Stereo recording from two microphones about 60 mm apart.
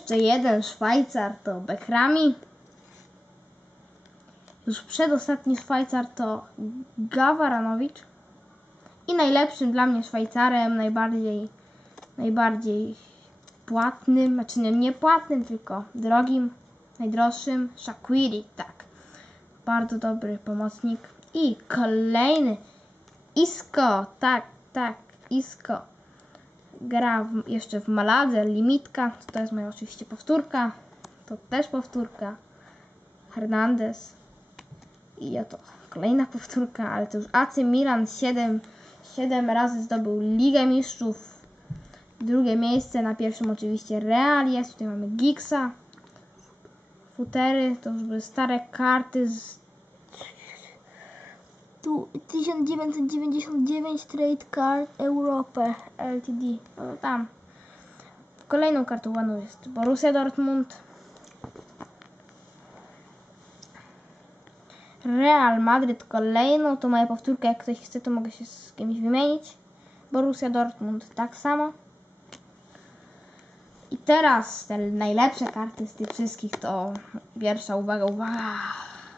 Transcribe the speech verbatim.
Jeszcze jeden Szwajcar to Beckrami. Już przedostatni Szwajcar to Gawaranowicz. I najlepszym dla mnie Szwajcarem, najbardziej, najbardziej płatnym, znaczy nie, nie płatnym, tylko drogim, najdroższym, Shaqiri, tak. Bardzo dobry pomocnik. I kolejny Isco, tak, tak, Isco. Gra w, jeszcze w Maladze, Limitka, to jest moja oczywiście powtórka, to też powtórka. Hernandez. I oto kolejna powtórka, ale to już A C Milan siedem, siedem razy zdobył Ligę Mistrzów. Drugie miejsce, na pierwszym oczywiście Real jest, tutaj mamy Giggsa. Futery, to już były stare karty z tu tysiąc dziewięćset dziewięćdziesiąt dziewięć Trade Card Europe L T D. No, tam. Kolejną kartą ładną jest Borussia Dortmund. Real Madryt kolejną, to moja powtórka, jak ktoś chce, to mogę się z kimś wymienić. Borussia Dortmund tak samo. I teraz te najlepsze karty z tych wszystkich to pierwsza uwaga, uwaga.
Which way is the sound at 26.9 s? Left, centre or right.
Centre.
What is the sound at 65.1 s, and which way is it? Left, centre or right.
Speech, centre.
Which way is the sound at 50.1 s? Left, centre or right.
Right.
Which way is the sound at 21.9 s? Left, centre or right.
Centre.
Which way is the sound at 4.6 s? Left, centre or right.
Centre.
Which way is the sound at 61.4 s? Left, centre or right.
Centre.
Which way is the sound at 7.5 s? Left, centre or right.
Centre.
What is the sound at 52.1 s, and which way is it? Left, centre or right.
A child's voice, right.